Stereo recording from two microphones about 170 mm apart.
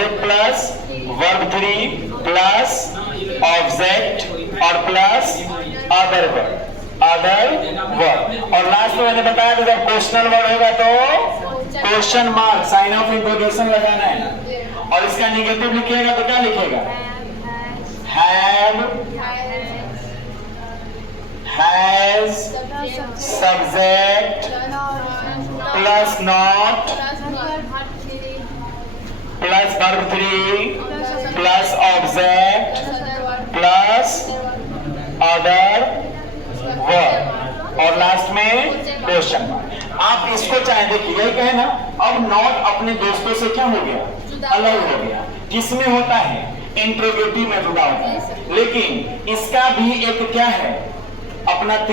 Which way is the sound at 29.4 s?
10° right (ahead or behind).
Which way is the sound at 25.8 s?
15° right (ahead or behind).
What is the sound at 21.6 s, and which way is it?
Speech, 25° right (ahead or behind).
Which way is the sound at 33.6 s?
Centre (ahead or behind).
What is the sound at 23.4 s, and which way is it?
Speech, 20° right (ahead or behind).